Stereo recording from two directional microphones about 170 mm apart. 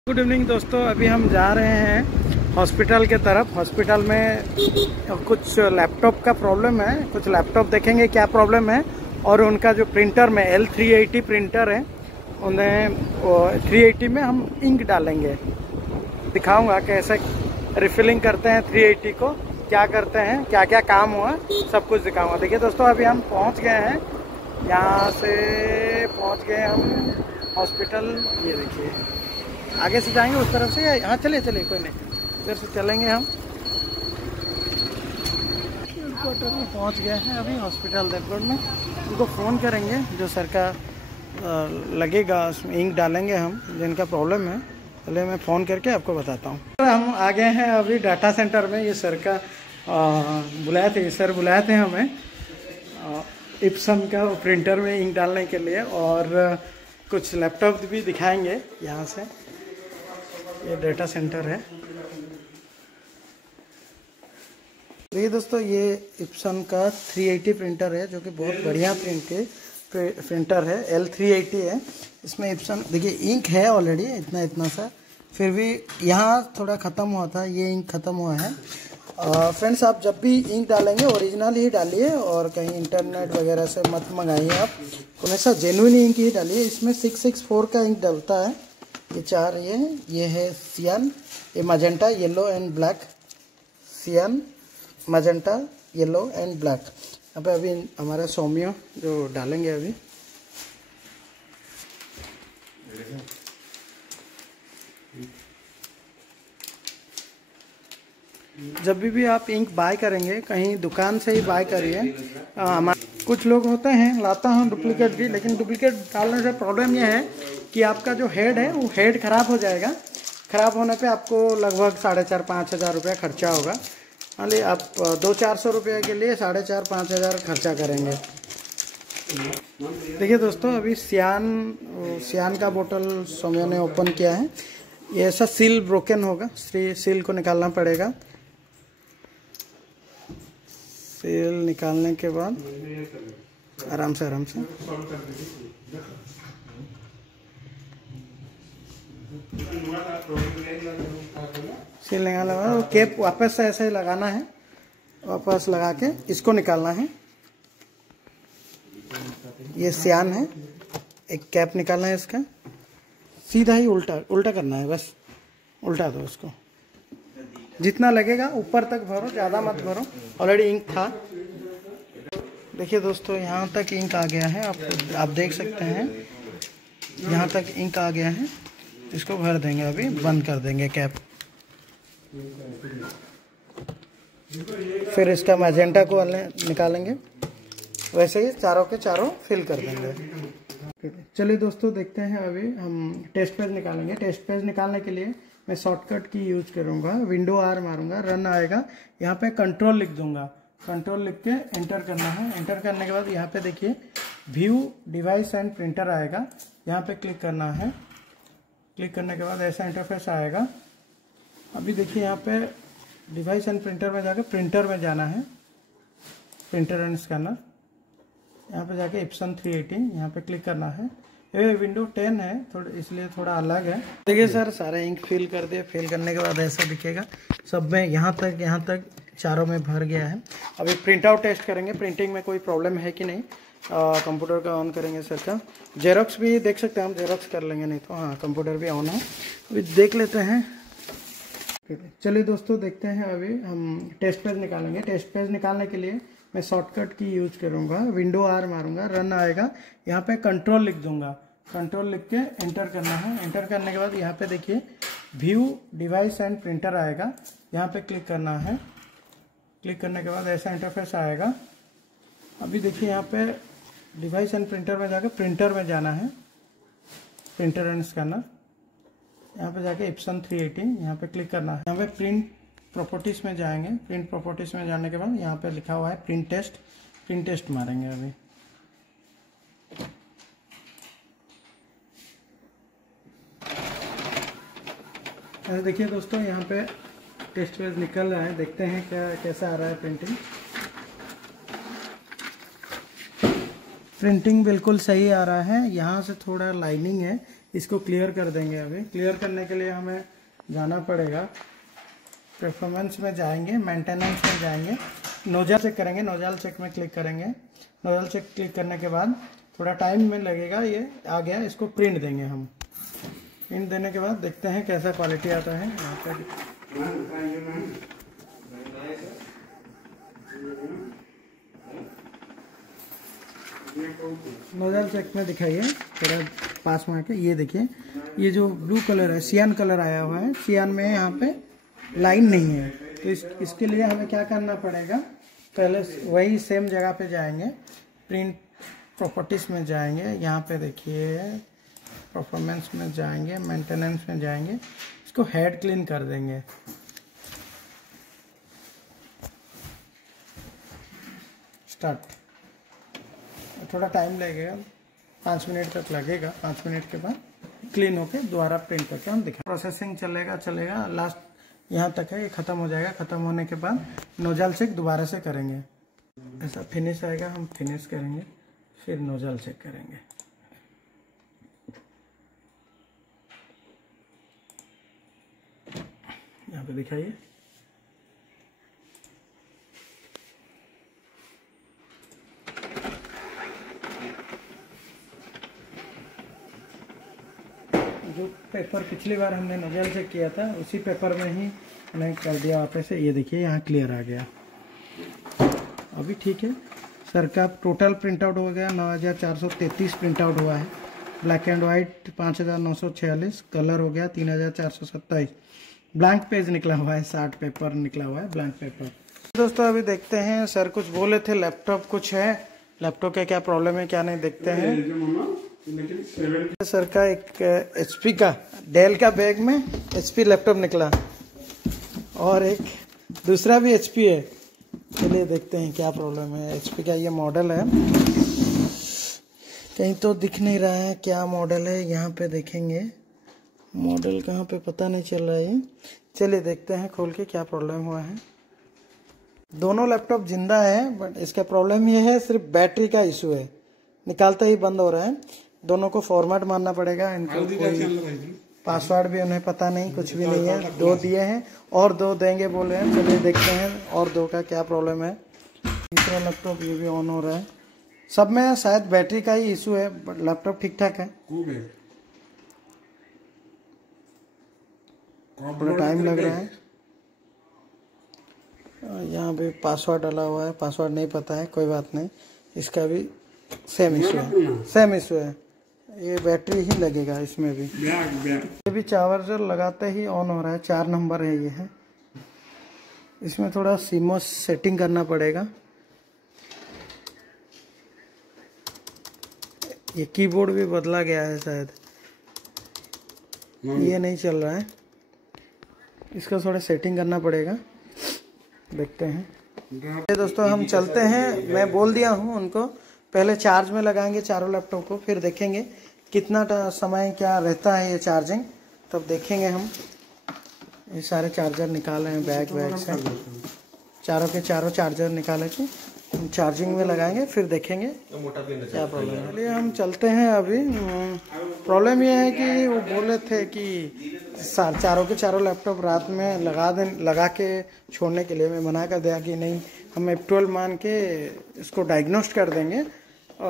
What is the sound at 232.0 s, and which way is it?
Speech, 5° right (ahead or behind).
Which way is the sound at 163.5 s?
25° right (ahead or behind).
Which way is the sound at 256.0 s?
30° left (ahead or behind).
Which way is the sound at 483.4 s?
20° right (ahead or behind).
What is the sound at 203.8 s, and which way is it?
Speech, 65° left (ahead or behind).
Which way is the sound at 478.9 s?
15° right (ahead or behind).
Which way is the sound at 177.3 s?
15° right (ahead or behind).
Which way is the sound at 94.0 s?
20° right (ahead or behind).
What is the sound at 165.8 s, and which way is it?
Speech, 25° right (ahead or behind).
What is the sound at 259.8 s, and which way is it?
Speech, 50° left (ahead or behind).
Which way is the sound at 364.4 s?
15° left (ahead or behind).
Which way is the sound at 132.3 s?
25° right (ahead or behind).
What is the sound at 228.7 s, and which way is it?
A man's voice, 15° left (ahead or behind).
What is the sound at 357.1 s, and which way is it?
Speech, 70° left (ahead or behind).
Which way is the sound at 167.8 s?
15° right (ahead or behind).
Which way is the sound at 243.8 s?
50° left (ahead or behind).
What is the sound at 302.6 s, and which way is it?
Speech, 60° left (ahead or behind).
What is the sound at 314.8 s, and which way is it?
Speech, 55° left (ahead or behind).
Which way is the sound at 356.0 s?
65° left (ahead or behind).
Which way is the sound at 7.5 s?
15° right (ahead or behind).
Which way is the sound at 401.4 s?
75° left (ahead or behind).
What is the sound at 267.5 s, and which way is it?
Speech, 45° left (ahead or behind).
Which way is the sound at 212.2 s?
40° left (ahead or behind).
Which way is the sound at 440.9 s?
25° right (ahead or behind).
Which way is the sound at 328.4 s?
70° left (ahead or behind).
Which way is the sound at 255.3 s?
55° left (ahead or behind).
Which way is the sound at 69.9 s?
5° right (ahead or behind).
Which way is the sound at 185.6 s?
10° right (ahead or behind).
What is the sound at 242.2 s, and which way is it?
Speech, 65° left (ahead or behind).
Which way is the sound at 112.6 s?
5° right (ahead or behind).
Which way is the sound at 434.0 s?
40° right (ahead or behind).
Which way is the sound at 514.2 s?
10° right (ahead or behind).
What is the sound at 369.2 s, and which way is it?
Speech, 30° left (ahead or behind).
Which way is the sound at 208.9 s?
50° left (ahead or behind).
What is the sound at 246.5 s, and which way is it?
Speech, 60° left (ahead or behind).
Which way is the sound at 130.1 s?
Centre (ahead or behind).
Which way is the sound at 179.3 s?
10° right (ahead or behind).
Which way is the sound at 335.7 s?
75° left (ahead or behind).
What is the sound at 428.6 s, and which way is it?
Speech, 30° right (ahead or behind).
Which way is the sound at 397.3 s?
70° left (ahead or behind).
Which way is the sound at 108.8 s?
5° right (ahead or behind).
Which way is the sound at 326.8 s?
80° left.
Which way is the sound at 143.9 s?
20° right (ahead or behind).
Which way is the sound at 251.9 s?
25° left (ahead or behind).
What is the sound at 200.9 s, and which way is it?
Speech, 25° left (ahead or behind).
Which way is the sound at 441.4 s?
35° right (ahead or behind).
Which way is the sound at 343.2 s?
65° left (ahead or behind).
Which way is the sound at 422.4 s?
30° right (ahead or behind).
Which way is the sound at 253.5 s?
55° left (ahead or behind).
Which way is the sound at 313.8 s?
40° left (ahead or behind).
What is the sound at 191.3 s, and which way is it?
Speech, 70° left (ahead or behind).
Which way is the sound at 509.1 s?
5° right (ahead or behind).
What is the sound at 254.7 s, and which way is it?
Speech, 70° left (ahead or behind).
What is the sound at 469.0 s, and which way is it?
Speech, 35° right (ahead or behind).